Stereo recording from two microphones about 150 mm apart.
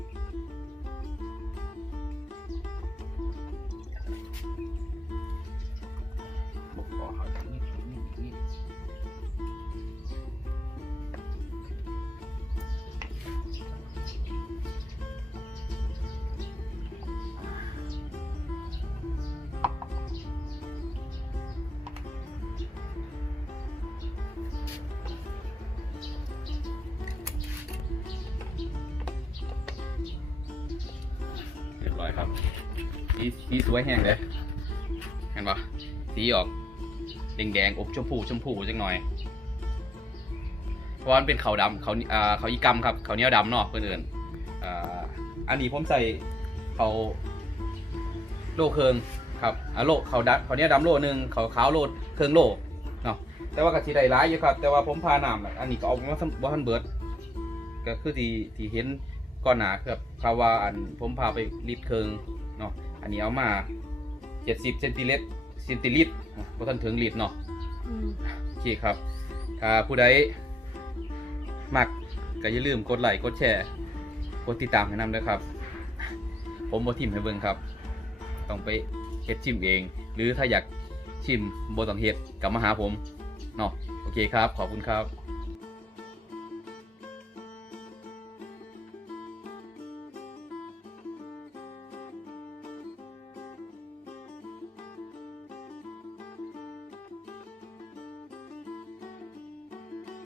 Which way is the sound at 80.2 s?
30° right (ahead or behind).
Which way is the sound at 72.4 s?
25° right (ahead or behind).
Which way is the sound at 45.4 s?
30° right (ahead or behind).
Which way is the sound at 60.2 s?
30° right (ahead or behind).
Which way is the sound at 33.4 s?
20° right (ahead or behind).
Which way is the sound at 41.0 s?
25° right (ahead or behind).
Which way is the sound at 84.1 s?
30° right (ahead or behind).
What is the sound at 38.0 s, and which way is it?
Speech, 20° right (ahead or behind).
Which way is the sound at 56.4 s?
25° right (ahead or behind).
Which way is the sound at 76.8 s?
30° right (ahead or behind).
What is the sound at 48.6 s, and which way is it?
Speech, 35° right (ahead or behind).